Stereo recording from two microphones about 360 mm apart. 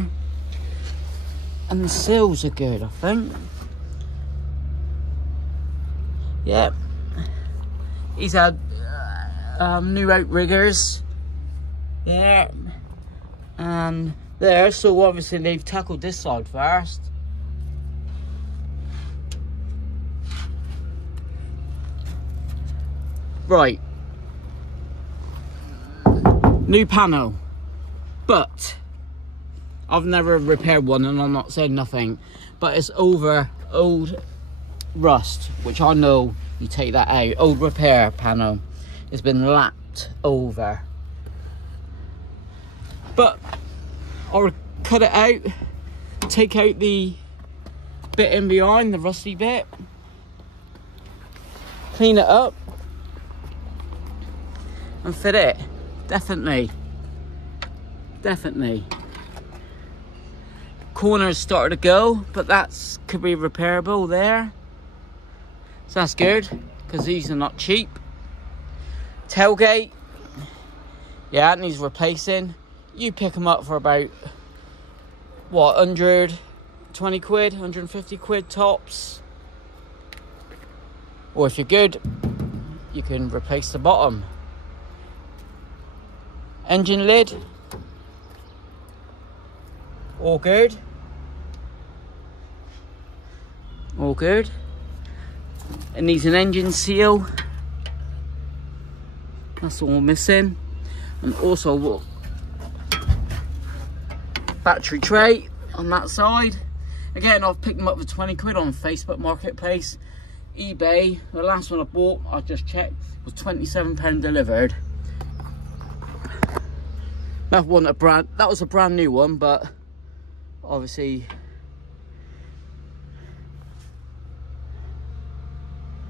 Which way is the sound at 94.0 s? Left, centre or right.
Centre.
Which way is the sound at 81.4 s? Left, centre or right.
Centre.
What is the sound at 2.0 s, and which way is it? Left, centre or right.
Speech, centre.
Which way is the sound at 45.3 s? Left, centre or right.
Centre.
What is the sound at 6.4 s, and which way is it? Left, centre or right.
Speech, centre.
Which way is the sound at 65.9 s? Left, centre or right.
Centre.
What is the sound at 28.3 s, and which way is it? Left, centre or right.
Speech, centre.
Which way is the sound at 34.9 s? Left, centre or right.
Centre.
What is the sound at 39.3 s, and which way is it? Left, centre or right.
Speech, centre.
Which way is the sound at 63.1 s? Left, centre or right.
Centre.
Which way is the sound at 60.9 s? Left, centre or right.
Centre.